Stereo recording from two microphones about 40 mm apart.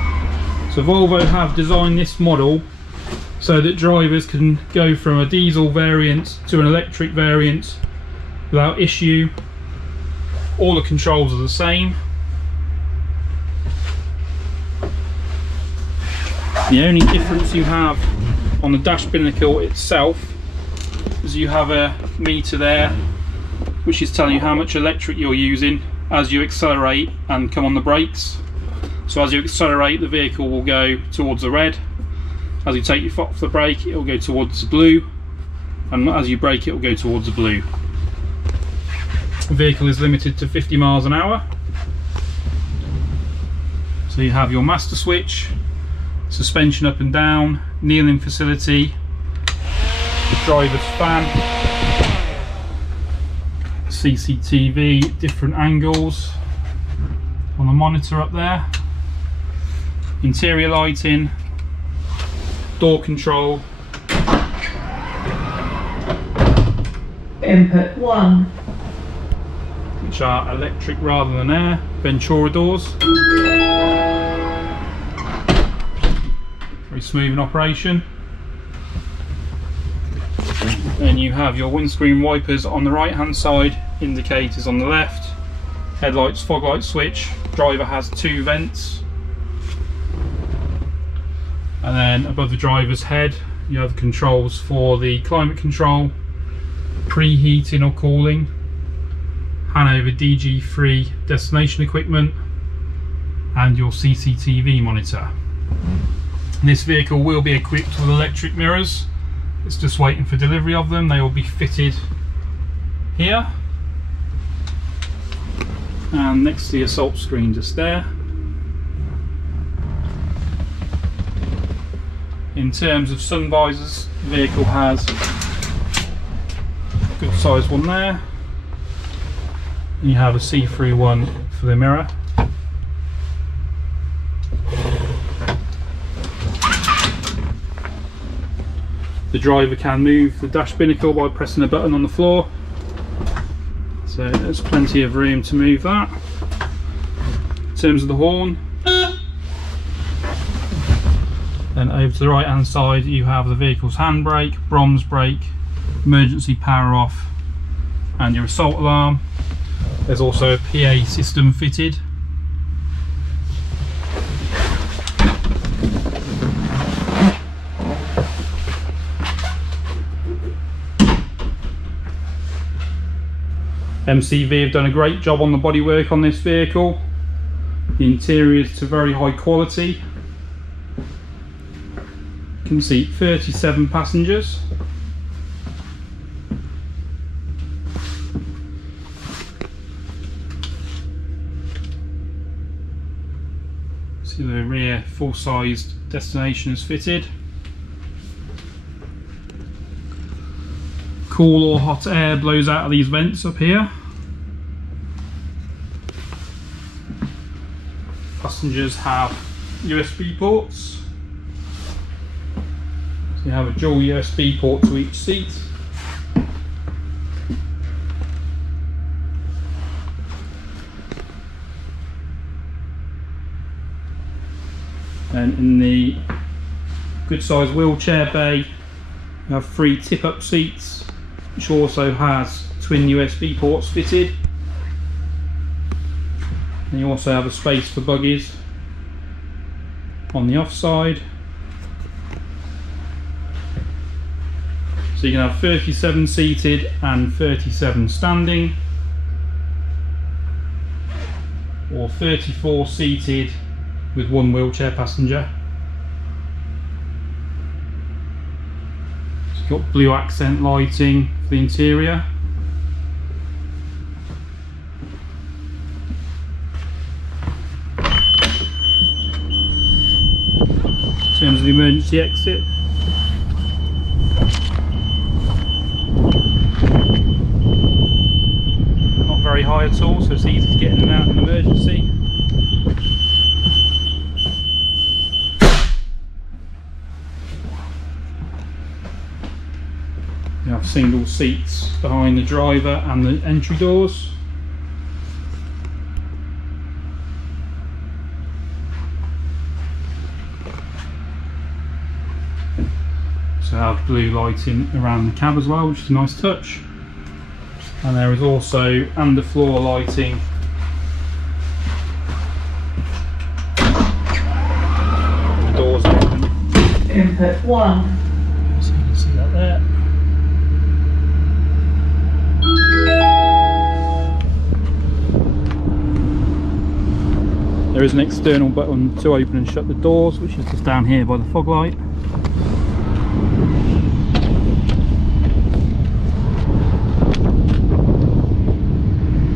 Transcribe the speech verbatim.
So Volvo have designed this model so that drivers can go from a diesel variant to an electric variant without issue. All the controls are the same. The only difference you have on the dash binnacle itself is you have a meter there which is telling you how much electric you're using as you accelerate and come on the brakes. So as you accelerate, the vehicle will go towards the red. As you take your foot off the brake, it will go towards the blue, and as you brake, it will go towards the blue. The vehicle is limited to fifty miles an hour. So you have your master switch, suspension up and down, kneeling facility, the driver's fan, C C T V, different angles on the monitor up there, interior lighting, door control. Input one. Which are electric rather than air, Ventura doors. Very smooth in operation. Then you have your windscreen wipers on the right hand side, indicators on the left, headlights, fog light switch. Driver has two vents. And then above the driver's head you have controls for the climate control, preheating or cooling, Hanover D G free destination equipment, and your C C T V monitor. And this vehicle will be equipped with electric mirrors. It's just waiting for delivery of them. They will be fitted here and next to the assault screen just there. In terms of sun visors, the vehicle has a good size one there, and you have a see-through one for the mirror. The driver can move the dash binnacle by pressing a button on the floor, so there's plenty of room to move that. In terms of the horn, then over to the right hand side you have the vehicle's handbrake, Brom's brake, emergency power off, and your assault alarm. There's also a P A system fitted. M C V have done a great job on the bodywork on this vehicle. The interior is to very high quality. can seat thirty-seven passengers. See the rear full-sized destination is fitted. Cool or hot air blows out of these vents up here. Passengers have U S B ports. So you have a dual U S B port to each seat. And in the good size wheelchair bay, you have three tip-up seats, which also has twin U S B ports fitted. And you also have a space for buggies on the offside. So you can have thirty-seven seated and thirty-seven standing, or thirty-four seated with one wheelchair passenger. So you've got blue accent lighting for the interior. In terms of the emergency exit, not very high at all, so it's easy to get in and out in an emergency. You have single seats behind the driver and the entry doors. So have blue lighting around the cab as well, which is a nice touch. And there is also underfloor lighting and the doors open. Input one. So you can see that there. There is an external button to open and shut the doors, which is just down here by the fog light.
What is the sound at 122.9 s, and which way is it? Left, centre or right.
Speech, centre.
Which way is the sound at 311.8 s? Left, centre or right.
Centre.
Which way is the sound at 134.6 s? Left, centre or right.
Right.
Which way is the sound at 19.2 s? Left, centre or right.
Right.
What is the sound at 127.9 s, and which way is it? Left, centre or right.
Speech, right.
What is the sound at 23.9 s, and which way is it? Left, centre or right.
Speech, right.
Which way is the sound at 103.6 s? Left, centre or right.
Right.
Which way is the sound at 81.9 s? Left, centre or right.
Right.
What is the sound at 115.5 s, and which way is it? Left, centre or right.
Speech, centre.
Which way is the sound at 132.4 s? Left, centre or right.
Right.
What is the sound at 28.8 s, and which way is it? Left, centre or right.
Vehicle, right.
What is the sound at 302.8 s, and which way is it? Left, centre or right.
Vehicle, centre.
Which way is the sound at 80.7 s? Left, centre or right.
Centre.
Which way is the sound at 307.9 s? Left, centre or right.
Centre.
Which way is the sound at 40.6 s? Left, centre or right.
Right.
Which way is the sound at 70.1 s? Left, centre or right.
Right.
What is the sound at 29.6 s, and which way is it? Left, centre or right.
Speech, right.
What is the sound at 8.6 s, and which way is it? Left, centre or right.
Speech, right.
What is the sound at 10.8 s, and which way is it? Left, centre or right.
Speech, right.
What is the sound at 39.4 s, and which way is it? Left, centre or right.
Speech, right.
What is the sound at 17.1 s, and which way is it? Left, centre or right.
Speech, centre.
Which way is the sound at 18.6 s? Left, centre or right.
Right.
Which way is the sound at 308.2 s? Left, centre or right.
Right.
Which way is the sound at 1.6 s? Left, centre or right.
Right.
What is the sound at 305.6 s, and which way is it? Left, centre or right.
Speech, right.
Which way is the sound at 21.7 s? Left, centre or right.
Right.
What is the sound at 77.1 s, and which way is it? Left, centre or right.
Speech, right.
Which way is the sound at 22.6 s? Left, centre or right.
Right.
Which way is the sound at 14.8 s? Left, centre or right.
Centre.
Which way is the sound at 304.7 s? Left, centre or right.
Centre.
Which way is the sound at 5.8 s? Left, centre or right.
Right.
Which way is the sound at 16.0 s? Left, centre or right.
Right.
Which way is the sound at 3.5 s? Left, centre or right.
Right.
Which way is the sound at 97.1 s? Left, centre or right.
Centre.